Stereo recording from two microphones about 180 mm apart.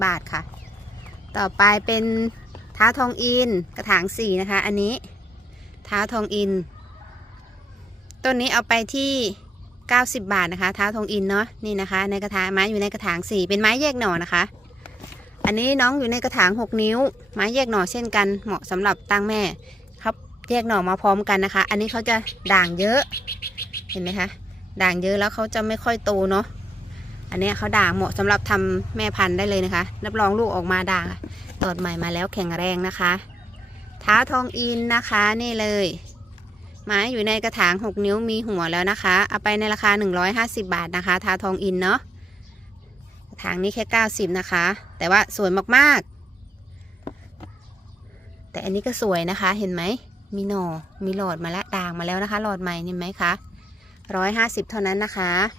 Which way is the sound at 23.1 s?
60° left (ahead or behind).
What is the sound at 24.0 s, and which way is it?
Speech, centre (ahead or behind).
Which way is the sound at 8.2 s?
Centre (ahead or behind).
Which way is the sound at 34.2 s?
15° left (ahead or behind).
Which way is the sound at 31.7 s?
5° right (ahead or behind).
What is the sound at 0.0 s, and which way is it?
A woman's voice, 15° left (ahead or behind).